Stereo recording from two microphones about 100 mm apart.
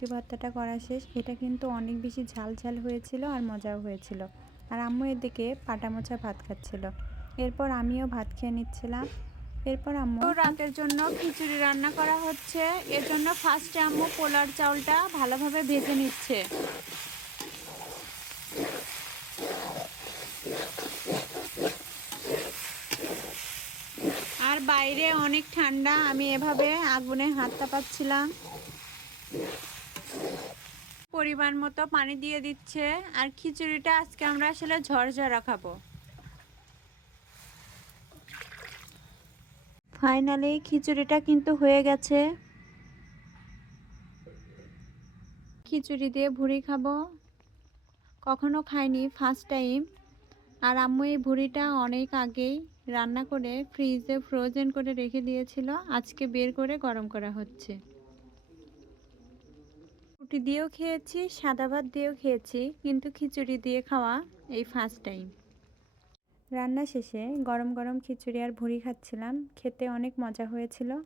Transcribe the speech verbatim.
শুটকি ভর্তাটা করা শেষ। এটা কিন্তু অনেক বেশি ঝাল ঝাল হয়েছিল আর মজাও হয়েছিল। আর আম্মু এদিকে পাটা মোছা ভাত খাচ্ছিল। এরপর আমিও ভাত খেয়ে নিচ্ছিলাম। এরপর আম্মু রাতের জন্য খিচুড়ি রান্না করা হচ্ছে। এর জন্য ফার্স্টে আম্মু পোলার চাউলটা ভালোভাবে ভেজে নিচ্ছে। আর বাইরে অনেক ঠান্ডা, আমি এভাবে আগুনে হাত তাপাচ্ছিলাম। পরিমাণ মতো পানি দিয়ে দিচ্ছে। আর খিচুড়িটা আজকে আমরা আসলে ঝরঝরা খাবো। ফাইনালি খিচুড়িটা কিন্তু হয়ে গেছে। খিচুড়ি দিয়ে ভুড়ি খাবো, কখনো খাইনি, ফার্স্ট টাইম। আর আম্মু এই ভুড়িটা অনেক আগেই রান্না করে ফ্রিজে ফ্রোজেন করে রেখে দিয়েছিল, আজকে বের করে গরম করা হচ্ছে। রুটি দিয়েও খেয়েছি, সাদা ভাত দিয়েও খেয়েছি, কিন্তু খিচুড়ি দিয়ে খাওয়া এই ফার্স্ট টাইম। রান্না শেষে গরম গরম খিচুড়ি আর ভুড়ি খাচ্ছিলাম, খেতে অনেক মজা হয়েছিল।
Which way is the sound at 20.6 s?
25° left (ahead or behind).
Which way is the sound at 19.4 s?
30° left (ahead or behind).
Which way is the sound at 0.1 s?
40° right (ahead or behind).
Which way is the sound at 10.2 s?
60° right (ahead or behind).